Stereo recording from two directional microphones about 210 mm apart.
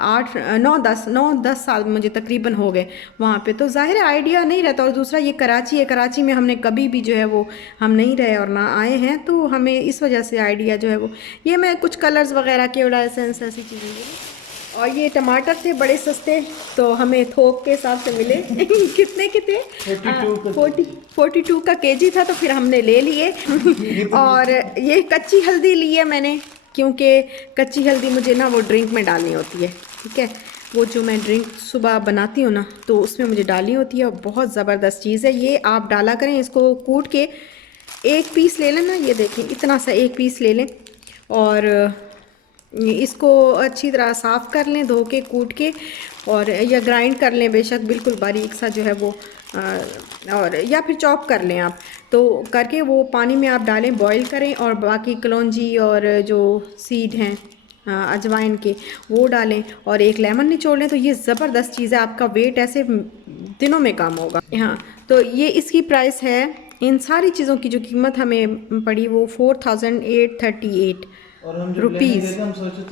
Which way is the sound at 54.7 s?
50° left (ahead or behind).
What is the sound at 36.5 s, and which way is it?
A woman's voice, 50° left (ahead or behind).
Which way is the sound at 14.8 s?
50° left (ahead or behind).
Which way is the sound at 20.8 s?
55° left (ahead or behind).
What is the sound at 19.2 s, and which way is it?
A woman's voice, 50° left (ahead or behind).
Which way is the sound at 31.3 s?
50° left (ahead or behind).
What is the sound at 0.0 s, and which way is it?
A woman's voice, 55° left (ahead or behind).